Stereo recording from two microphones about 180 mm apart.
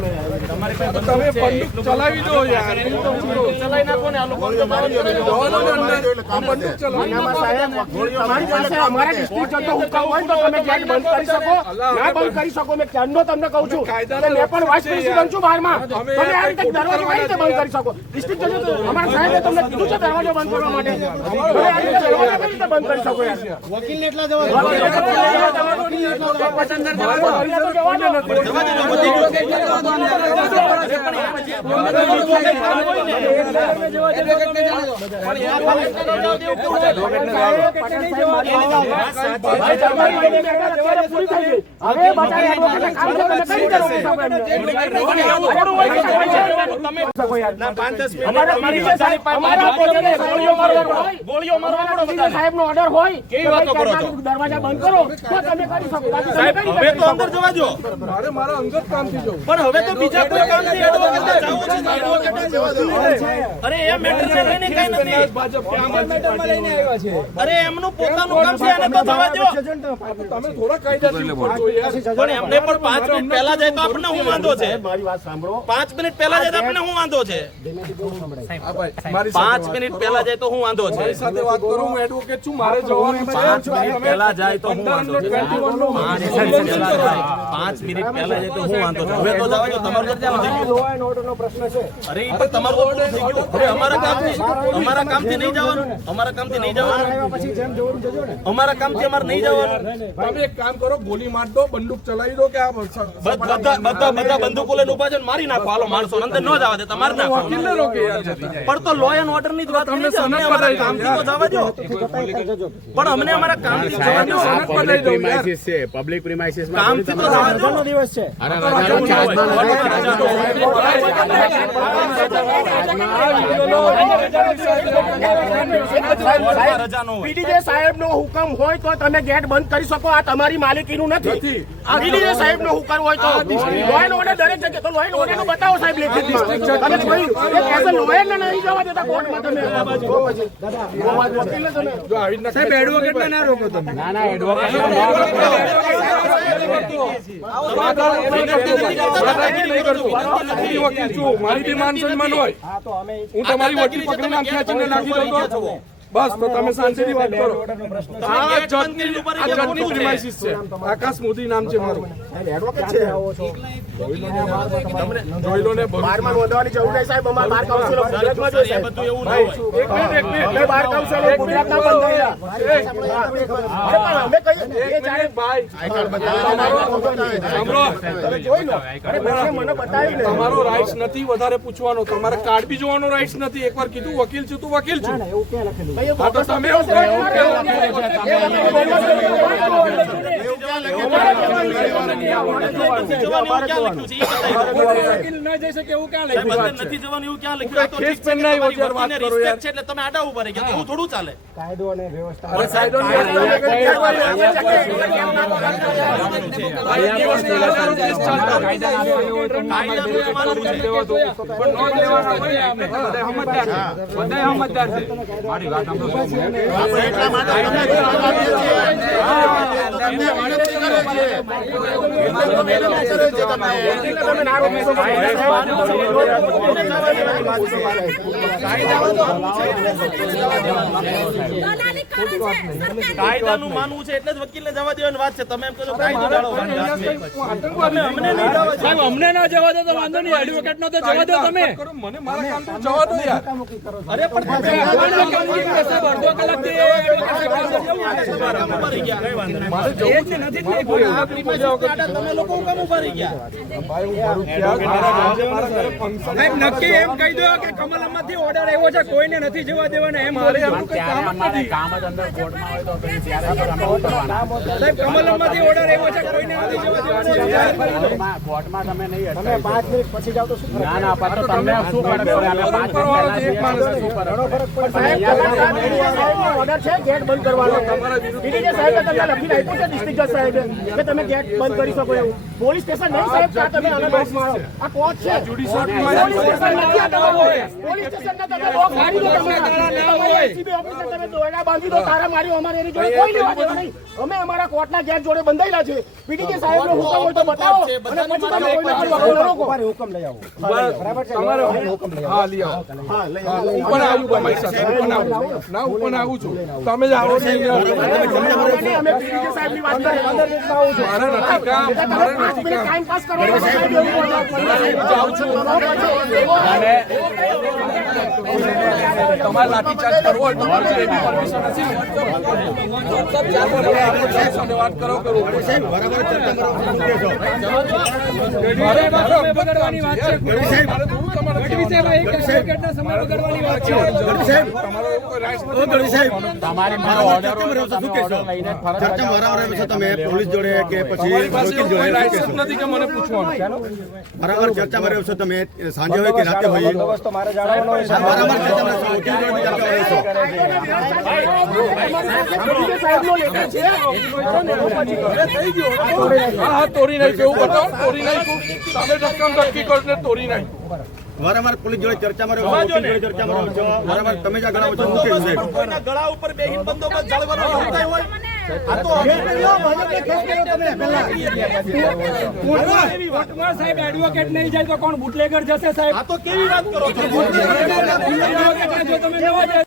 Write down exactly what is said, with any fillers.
તમે બંદૂક ચલાવી દો યાર, ચલાવી નાખો ને આ લોકો બંદૂક ચલાવી અમારા ડિસ્ટ્રિક્ટ જતો હુકમ હોય તો તમે ગેટ બંધ કરી શકો, ના બંધ કરી શકો. મેં ક્યારનો તમને કહું છું, મેં પણ વાઇસ પ્રેસિડેન્ટ છું બહારમાં, તમે આ રીતે દરવાજો કઈ રીતે બંધ કરી શકો? ડિસ્ટ્રિક્ટ જજો તો અમારા સાહેબે તમને કીધું છે દરવાજો બંધ કરવા માટે, તમે આ રીતે દરવાજો કઈ રીતે બંધ કરી શકો યાર? વકીલને એટલા જવા સાહેબ નો ઓર્ડર હોય દરવાજા બંધ કરો તો તમે કરી શકો. હવે તો અંદર જવા દો, મારે મારા અંગત કામથી જવું, પણ હવે તો બીજા કોઈ કામથી એડવોકેટ જાવું છે, એડવોકેટ જવા દો. અરે એ મેટર લઈને કઈ નથી, ભાજપ કે આમ મેટરમાં લઈને આવ્યા છે. અરે એમનું પોતાનું કામ છે, આને તો જવા દો. તમે થોડા કાયદાથી પણ એમને પણ પાંચ મિનિટ પહેલા જાય તો આપણને શું વાંધો છે? મારી વાત સાંભળો, પાંચ મિનિટ પહેલા જાય તો આપણને શું વાંધો છે? પાંચ મિનિટ પહેલા જાય તો શું વાંધો છે? મારી સાથે વાત કરો, હું એડવોકેટ છું, મારે જવાનું છે. પાંચ મિનિટ પહેલા જાય તો શું વાંધો છે? પાંચ મિનિટ પહેલા જાય તો શું વાંધો છે? હવે તો જવા દો, તમારું લો એન્ડ ઓર્ડરનો પ્રશ્ન છે. અરે એ તમારું ઓર્ડર થઈ ગયો, હવે અમારા કામથી અમારા કામથી નહીં જવાનું, અમારા કામથી નહીં જવાનું, પછી જેમ જોવું જજો ને, અમારા કામથી અમારે નહીં જવાનું. તમે એક કામ કરો, ગોલી માર દો, બંદૂક ચલાવી દો, કે આ બધા બધા બધા બંદૂકો લઈને ઉભા છે, મારી નાખો. હાલો માણસો અંદર ન જવા દે, તમારે નાખો. વકીલને રોકે યાર, પણ તો લો એન્ડ ઓર્ડર ની જ વાત તમને સામે અમારા કામથી તો જવા દો, પણ અમને અમારા કામથી જવા દો. પ્રીમાઇસિસ છે, પબ્લિક પ્રીમાઇસિસ માં કામથી તો જવા દો. નો દિવસ છે, અરે પીડીજે સાહેબ નો હુકમ હોય તો તમે ગેટ બંધ કરી શકો. આ તમારી માલિકીનું નથી. પીડીજે સાહેબ નો હુકમ હોય તો લોયન ઓર્ડર દરેક જગ્યાએ તો લોયન ઓર્ડર નું બતાવો સાહેબ લેખિત. તમે કોઈ એક એસે લોયન ને નહીં જવા દેતા કોર્ટમાં. તમે સાહેબ એડવોકેટ ને ના રોકો તમે. ના ના એડવોકેટ મારી બી માન સન્માન હોય, હું તમારી વકીલ પકડીને આમ ખેંચીને નાખી દઉં તો બસ. તો તમે શાંતિથી વાત કરો. આ જજની આ જજની પ્રિમાઇસિસ છે. આકાશ મોદી નામ છે મારું. એડવોકેટ છે. તમને જોઈ લો ને, બારમાં નોંધવાની જરૂર છે સાહેબ. અમાર બાર કાઉન્સિલ ઓફ ગુજરાતમાં છે સાહેબ. બધું એવું નહીં. એક મિનિટ એક minute May bar council of ગુજરાતના બંધ થઈ ગયા. અરે પણ અમે કઈ એ ચારે ભાઈ આઈકાર્ડ બતાવો. સાંભળો, તમે જોઈ લો. અરે મને મને બતાવી ને, તમારો રાઈટ્સ નથી વધારે પૂછવાનો, તમારે કાર્ડ બી જોવાનો રાઈટ્સ નથી. એકવાર કીધું વકીલ છું તું વકીલ છું. એવું કે લખેલું હા તો તમે એવું કહો કાયદો અને કાયદાનું માનવું છે એટલે જ વકીલને જવા દેવાની વાત છે. તમે એમ કહો કાયદો ડાળો અમને નહીં જવા સાહેબ, અમને ના જવા દો તો વાંધો નહીં, એડવોકેટ નો તો જવા દો તમે. મને મારા કામ તો જવા દો યાર. અરે પણ સાહેબ અડધો કલાક થી તમે લોકો કેમ ઉભા રહી ગયા? નક્કી એમ કહી દો કે કમલ માંથી ઓર્ડર આવ્યો છે, કોઈને નથી જવા દેવાના. એમ મારે કામ જ અંદર કોર્ટમાં હોય તો સાહેબ કમલમમાંથી ઓર્ડર આવ્યો છે, કોઈને નથી જવા દેવાના. કોર્ટમાં તમે નહીં તમે પાંચ મિનિટ પછી જાવ તો શું? ના ના પાછો તમને શું ફરક પડે? અમે પાંચ મિનિટ પહેલા શું ફરક પડે? ઓર્ડર છે ગેટ બંધ કરવાનો. બીજી જે સાહેબ તમને લખીને આપ્યું છે ડિસ્ટ્રિક્ટ જજ સાહેબ કે તમે ગેટ બંધ કરી શકો એવું. પોલીસ સ્ટેશન નહીં સાહેબ, ત્યાં તમે આને લોક મારો. આ કોર્ટ છે, પોલીસ સ્ટેશન નથી. પોલીસ સ્ટેશનના તમે લોક મારી દો. તમે એસીબી ઓફિસર તમે દોરડા બાંધી દો, તારા મારી અમારે એની જોડે કોઈ લેવા દેવા નહીં. અમે અમારા કોર્ટના ગેટ જોડે બંધાયેલા છે. પીડીજી સાહેબનો હુકમ હોય તો બતાવો અને પછી તમે કોઈને પણ રોકો. હુકમ લઈ આવો. બરાબર છે, તમારો હુકમ લઈ આવો. હા લઈ આવો. હા લઈ આવો. ઉપર આવું તમારી સાથે ઉપર આવું ના, ઉપર આવું છું. તમે જ આવો છો. અમે પીડીજી સાહેબની વાત કરી અંદર એક આવું છું. મારે નથી કામ, મારે નથી કામ. ટાઈમ પાસ કરવાનો છે સાહેબ. એવું જાઉં છું. અને તમારે લાઠીચાર્જ કરવો હોય તો મારી એવી પરમિશન નથી. વાત કરો કરો સાહેબ, બરાબર ચર્ચા કરો. મારે બગાડવાની વાત છે સાહેબ. તમારો તમે પોલીસ જોડે કે પછી વકીલ જોડે નથી કે મને પૂછવાનું બરાબર ચર્ચા માં રહ્યો છો તમે સાંજે હોય કે રાતે હોય મારે જાણવાનું બરાબર ચર્ચા માં વકીલ જોડે ચર્ચા કરો છો. થઈ ગયો હા તોડી નાખ્યું એવું બતાવો. તોડી નાખ્યું તમે ધક્કમ ધક્કી કરીને તોડી નાખ્યું. વારંવાર પોલીસ જોડે ચર્ચામાં રહ્યો છો, ચર્ચામાં રહ્યો છો વારંવાર તમે જ ગળાઓ છો. કોઈના ગળા ઉપર બેહીન બંદોબસ્ત જાળવવાનો હોતા હોય આ તો કોર્ટમાં સાહેબ એડવોકેટ નહીં જાય તો કોણ બુટલેગર જશે સાહેબ? આ તો કેવી વાત કરો છો? જો તમે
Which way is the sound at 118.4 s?
20° left (ahead or behind).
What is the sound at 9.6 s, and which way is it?
Speech, centre (ahead or behind).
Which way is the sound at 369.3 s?
70° right (ahead or behind).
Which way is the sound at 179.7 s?
15° right (ahead or behind).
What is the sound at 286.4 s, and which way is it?
Speech, 55° right (ahead or behind).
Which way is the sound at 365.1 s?
20° right (ahead or behind).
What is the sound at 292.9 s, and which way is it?
Speech, 5° right (ahead or behind).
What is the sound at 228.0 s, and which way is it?
Speech, 60° right (ahead or behind).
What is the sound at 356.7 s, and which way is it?
Speech, centre (ahead or behind).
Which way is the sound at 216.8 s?
Centre (ahead or behind).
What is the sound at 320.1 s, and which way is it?
Speech, 20° right (ahead or behind).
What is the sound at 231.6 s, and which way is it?
Speech, 65° right (ahead or behind).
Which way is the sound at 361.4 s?
70° right (ahead or behind).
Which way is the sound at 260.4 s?
Centre (ahead or behind).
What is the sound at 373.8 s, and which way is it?
Speech, 60° right (ahead or behind).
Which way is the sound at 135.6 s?
Centre (ahead or behind).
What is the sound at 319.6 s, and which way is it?
Speech, centre (ahead or behind).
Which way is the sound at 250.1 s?
60° right (ahead or behind).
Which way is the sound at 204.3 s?
15° right (ahead or behind).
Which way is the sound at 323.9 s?
65° right (ahead or behind).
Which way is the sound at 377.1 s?
70° right (ahead or behind).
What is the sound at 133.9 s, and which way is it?
Speech, 10° left (ahead or behind).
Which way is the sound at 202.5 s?
15° left (ahead or behind).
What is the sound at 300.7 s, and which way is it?
Speech, 5° right (ahead or behind).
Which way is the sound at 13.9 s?
Centre (ahead or behind).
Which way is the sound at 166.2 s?
20° right (ahead or behind).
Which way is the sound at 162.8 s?
15° right (ahead or behind).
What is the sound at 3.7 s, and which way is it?
Speech, 10° left (ahead or behind).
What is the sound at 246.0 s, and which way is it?
Speech, 60° right (ahead or behind).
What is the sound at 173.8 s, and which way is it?
Speech, 15° right (ahead or behind).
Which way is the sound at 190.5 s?
5° right (ahead or behind).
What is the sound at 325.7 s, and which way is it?
Speech, 55° right (ahead or behind).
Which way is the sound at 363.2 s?
50° right (ahead or behind).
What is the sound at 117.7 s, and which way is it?
Speech, 25° right (ahead or behind).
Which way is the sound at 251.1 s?
25° right (ahead or behind).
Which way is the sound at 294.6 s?
20° right (ahead or behind).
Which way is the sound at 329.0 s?
70° right (ahead or behind).